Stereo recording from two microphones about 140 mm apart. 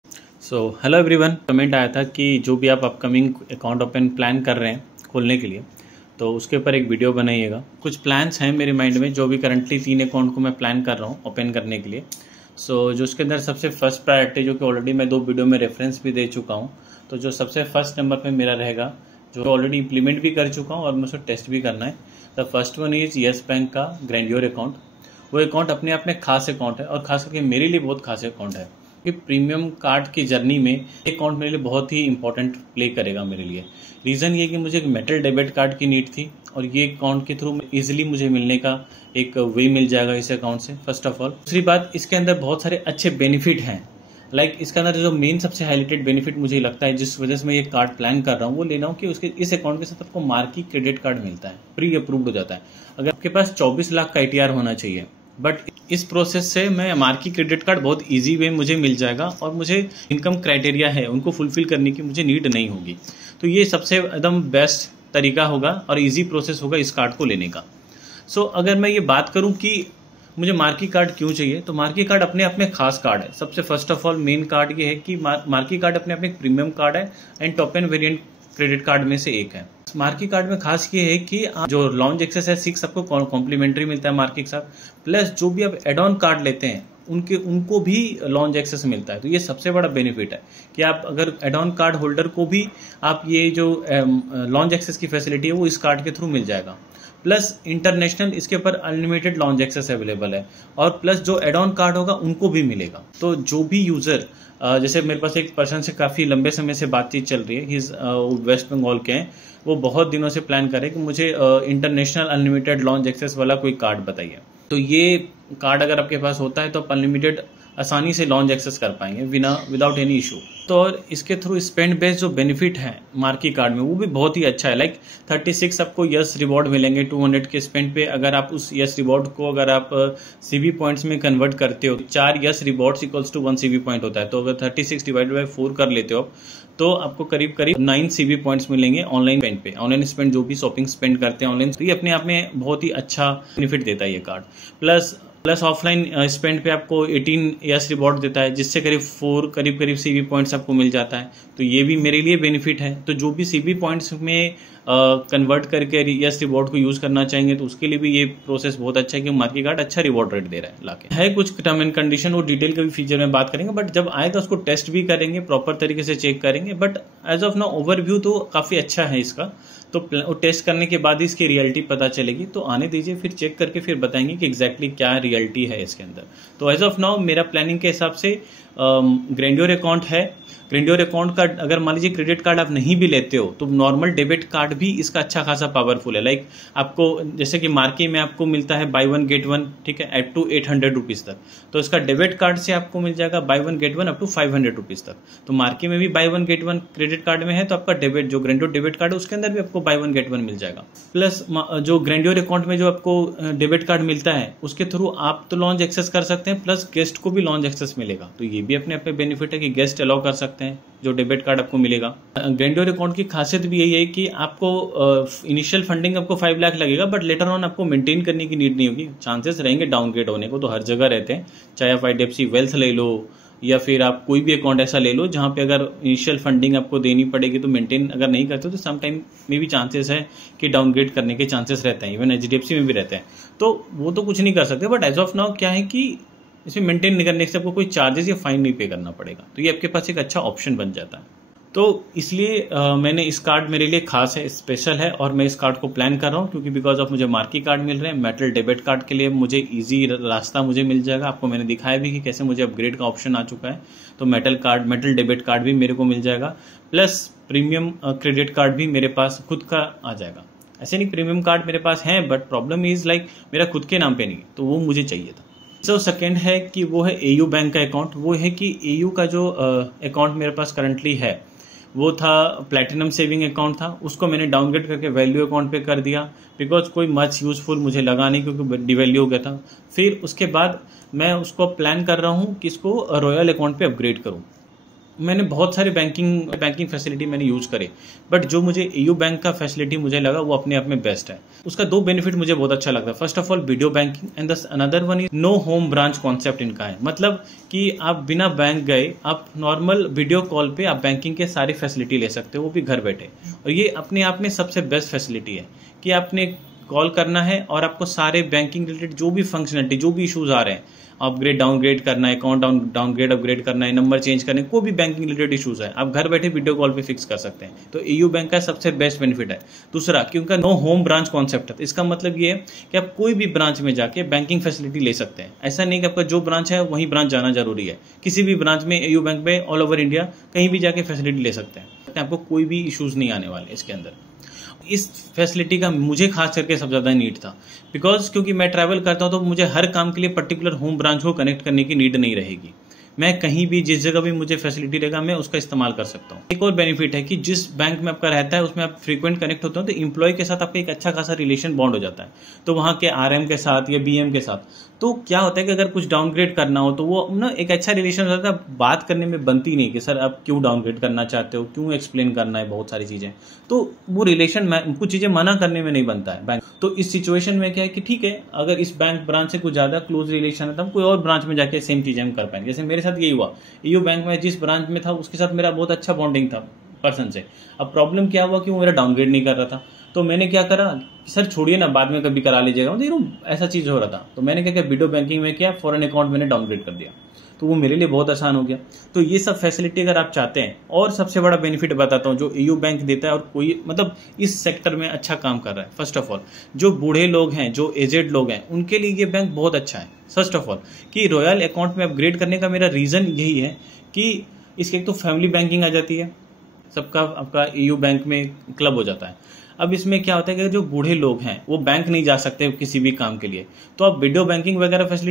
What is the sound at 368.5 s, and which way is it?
Speech, 40° right (ahead or behind).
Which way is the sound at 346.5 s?
5° right (ahead or behind).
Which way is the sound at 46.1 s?
25° right (ahead or behind).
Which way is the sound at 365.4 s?
10° right (ahead or behind).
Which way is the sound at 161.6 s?
10° right (ahead or behind).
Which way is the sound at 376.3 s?
55° right (ahead or behind).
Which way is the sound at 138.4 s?
10° right (ahead or behind).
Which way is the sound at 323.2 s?
5° right (ahead or behind).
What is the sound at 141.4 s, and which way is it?
A man's voice, 30° right (ahead or behind).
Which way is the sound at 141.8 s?
15° right (ahead or behind).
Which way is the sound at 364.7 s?
Centre (ahead or behind).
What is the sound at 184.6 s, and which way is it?
A man's voice, centre (ahead or behind).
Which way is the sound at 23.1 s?
15° right (ahead or behind).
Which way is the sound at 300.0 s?
5° right (ahead or behind).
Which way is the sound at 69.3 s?
10° right (ahead or behind).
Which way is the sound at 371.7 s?
20° right (ahead or behind).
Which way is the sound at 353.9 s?
40° right (ahead or behind).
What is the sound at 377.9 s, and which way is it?
A man's voice, 40° right (ahead or behind).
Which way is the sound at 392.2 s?
15° right (ahead or behind).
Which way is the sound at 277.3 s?
15° right (ahead or behind).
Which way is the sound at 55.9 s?
Centre (ahead or behind).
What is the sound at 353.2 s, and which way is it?
Speech, 20° right (ahead or behind).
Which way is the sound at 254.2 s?
10° right (ahead or behind).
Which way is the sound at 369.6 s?
30° right (ahead or behind).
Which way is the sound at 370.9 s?
5° left (ahead or behind).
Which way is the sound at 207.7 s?
10° right (ahead or behind).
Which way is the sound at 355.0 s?
15° right (ahead or behind).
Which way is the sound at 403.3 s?
20° right (ahead or behind).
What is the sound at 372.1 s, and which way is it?
A man's voice, 55° right (ahead or behind).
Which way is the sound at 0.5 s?
5° right (ahead or behind).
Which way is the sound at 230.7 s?
10° right (ahead or behind).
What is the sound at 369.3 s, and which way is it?
A man's voice, 50° right (ahead or behind).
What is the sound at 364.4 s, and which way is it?
A man's voice, 10° left (ahead or behind).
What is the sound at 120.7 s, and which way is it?
Speech, centre (ahead or behind).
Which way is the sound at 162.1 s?
20° right (ahead or behind).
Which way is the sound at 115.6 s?
15° right (ahead or behind).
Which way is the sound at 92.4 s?
15° right (ahead or behind).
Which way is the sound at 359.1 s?
20° right (ahead or behind).